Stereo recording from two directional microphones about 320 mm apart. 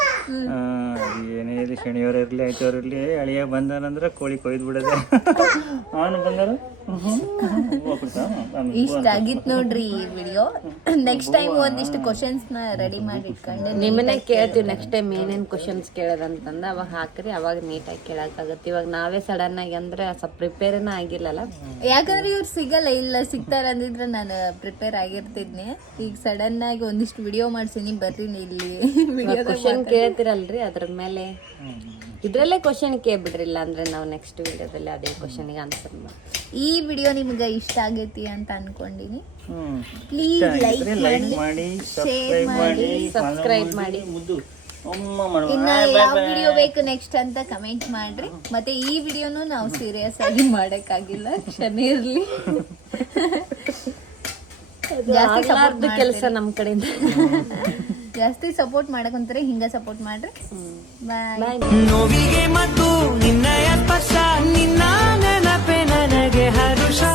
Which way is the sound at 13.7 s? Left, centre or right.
Centre.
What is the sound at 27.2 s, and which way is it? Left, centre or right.
Speech, centre.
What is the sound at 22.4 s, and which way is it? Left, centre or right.
A woman's voice, centre.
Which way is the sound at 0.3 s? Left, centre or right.
Centre.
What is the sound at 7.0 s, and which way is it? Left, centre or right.
Speech, centre.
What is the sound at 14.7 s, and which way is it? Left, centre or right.
A man's voice, centre.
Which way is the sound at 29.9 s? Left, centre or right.
Centre.